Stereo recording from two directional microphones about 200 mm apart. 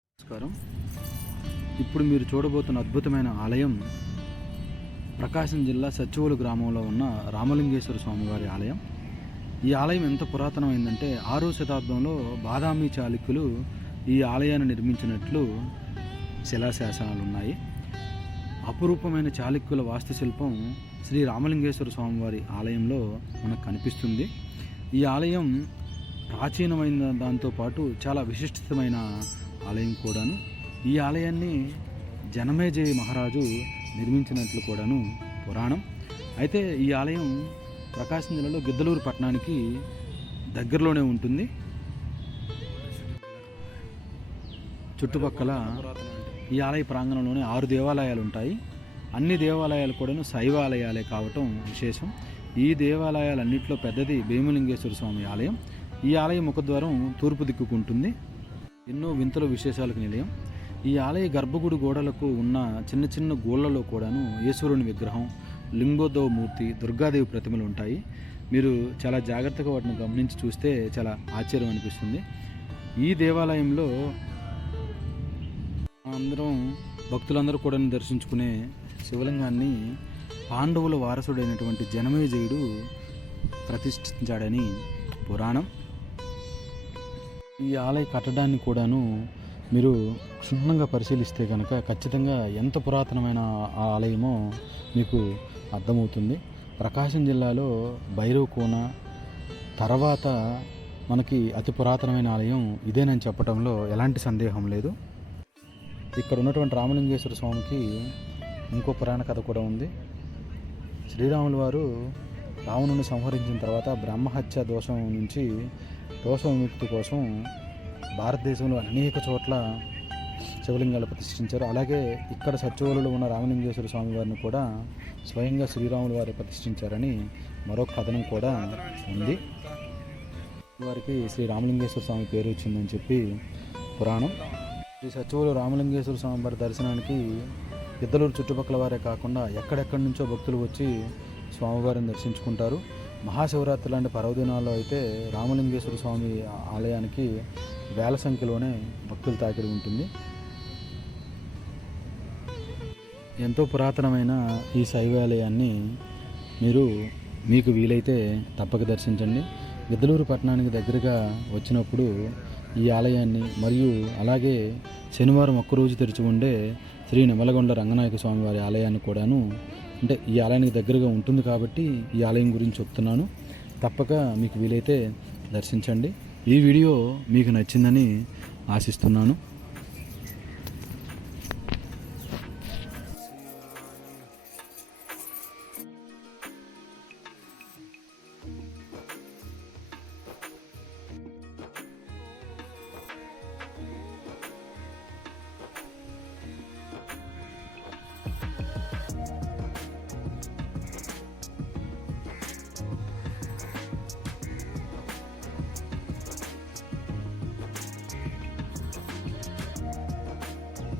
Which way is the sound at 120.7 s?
15° right (ahead or behind).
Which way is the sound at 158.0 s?
25° right (ahead or behind).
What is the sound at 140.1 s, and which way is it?
Speech, 5° right (ahead or behind).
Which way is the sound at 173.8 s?
20° right (ahead or behind).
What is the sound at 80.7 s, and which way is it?
Speech, 5° left (ahead or behind).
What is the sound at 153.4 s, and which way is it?
Speech, 5° right (ahead or behind).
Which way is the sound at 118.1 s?
Centre (ahead or behind).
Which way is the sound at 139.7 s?
15° right (ahead or behind).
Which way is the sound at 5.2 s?
10° left (ahead or behind).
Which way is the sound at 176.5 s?
45° right (ahead or behind).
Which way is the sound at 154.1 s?
15° right (ahead or behind).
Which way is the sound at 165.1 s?
35° right (ahead or behind).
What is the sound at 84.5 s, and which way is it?
Speech, centre (ahead or behind).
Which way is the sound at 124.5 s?
20° right (ahead or behind).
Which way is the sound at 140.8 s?
15° right (ahead or behind).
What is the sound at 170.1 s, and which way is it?
Speech, 25° right (ahead or behind).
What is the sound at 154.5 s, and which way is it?
Speech, centre (ahead or behind).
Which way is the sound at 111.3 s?
20° right (ahead or behind).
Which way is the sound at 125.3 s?
Centre (ahead or behind).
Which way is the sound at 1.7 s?
Centre (ahead or behind).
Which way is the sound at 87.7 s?
20° right (ahead or behind).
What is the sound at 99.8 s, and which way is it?
Speech, 25° right (ahead or behind).